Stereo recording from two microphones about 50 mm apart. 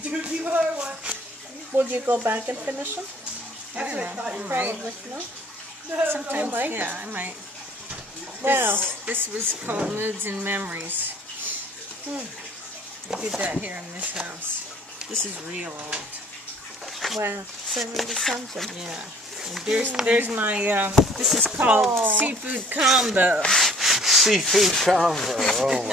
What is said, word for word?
Dookie boy, what? Would you go back and finish them? That's what I thought you probably no? Sometimes, I yeah, I might. Wow. This, this was called Moods and Memories. Hmm. I did that here in this house. This is real old. Wow, seventy something. Yeah. And there's mm. there's my. Uh, this is called Aww. Seafood Combo. Seafood Combo. Oh my.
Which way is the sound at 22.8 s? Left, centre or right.
Centre.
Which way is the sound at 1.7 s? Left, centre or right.
Right.